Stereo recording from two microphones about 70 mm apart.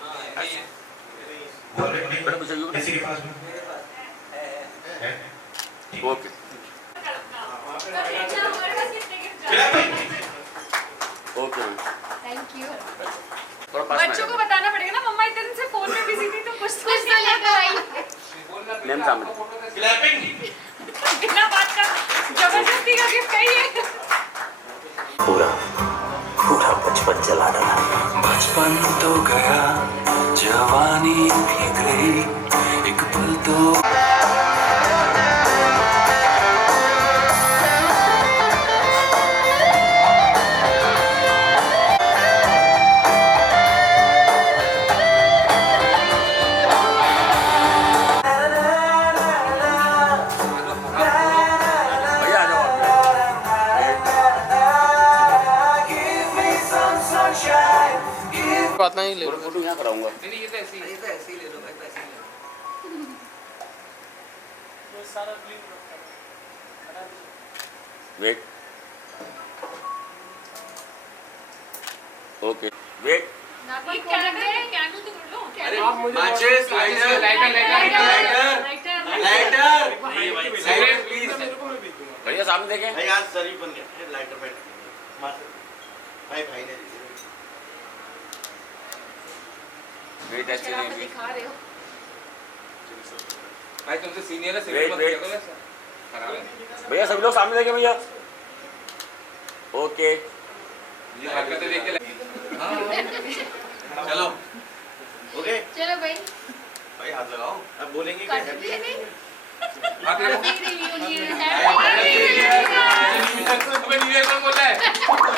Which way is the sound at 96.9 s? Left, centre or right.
Left.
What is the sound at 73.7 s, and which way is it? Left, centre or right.
A woman's voice, centre.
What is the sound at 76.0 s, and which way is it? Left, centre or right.
A woman's voice, centre.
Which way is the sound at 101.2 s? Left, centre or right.
Centre.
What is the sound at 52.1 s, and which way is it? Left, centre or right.
Music, left.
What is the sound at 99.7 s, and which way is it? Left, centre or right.
A man's voice, left.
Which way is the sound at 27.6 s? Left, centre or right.
Right.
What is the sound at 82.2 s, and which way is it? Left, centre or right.
A man's voice, left.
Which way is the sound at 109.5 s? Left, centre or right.
Centre.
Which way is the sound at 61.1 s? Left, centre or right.
Centre.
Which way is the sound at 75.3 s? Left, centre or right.
Centre.